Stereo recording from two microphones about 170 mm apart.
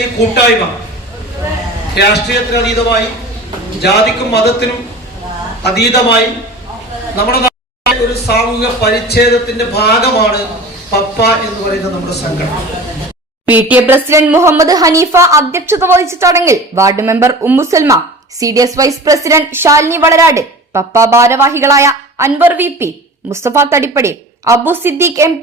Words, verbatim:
കൂട്ടായ്മ രാഷ്ട്രീയത്തിന് അതീതമായി ജാതിക്കും മതത്തിനും അതീതമായി നമ്മുടെ നാട്ടിലെ ഒരു സാമൂഹിക പരിച്ഛേദത്തിന്റെ ഭാഗമാണ് പപ്പ എന്ന് പറയുന്ന നമ്മുടെ സംഘടന. P T A president Muhammad Haneefa അധ്യക്ഷത വഹിച്ച ചടങ്ങിൽ ward member Umm Salma, C D S vice president Shalini Valarad, പപ്പ ഭാരവാഹികളായ Anwar V P, Mustafa തടിപ്പടി, Abu Siddique M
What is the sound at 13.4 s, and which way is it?
Speech, 10° right (ahead or behind).